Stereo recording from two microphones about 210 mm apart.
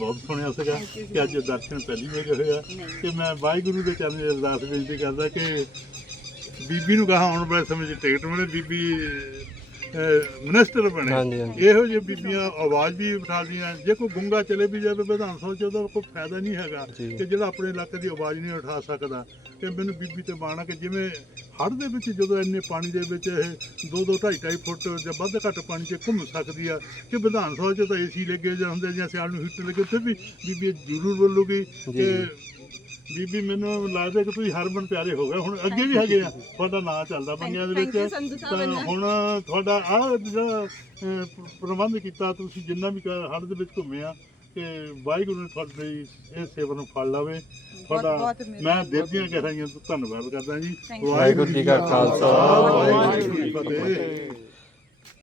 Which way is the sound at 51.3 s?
10° left (ahead or behind).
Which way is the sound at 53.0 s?
15° right (ahead or behind).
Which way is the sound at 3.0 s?
10° right (ahead or behind).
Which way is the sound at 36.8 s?
10° right (ahead or behind).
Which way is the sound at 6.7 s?
15° right (ahead or behind).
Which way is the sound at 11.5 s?
15° right (ahead or behind).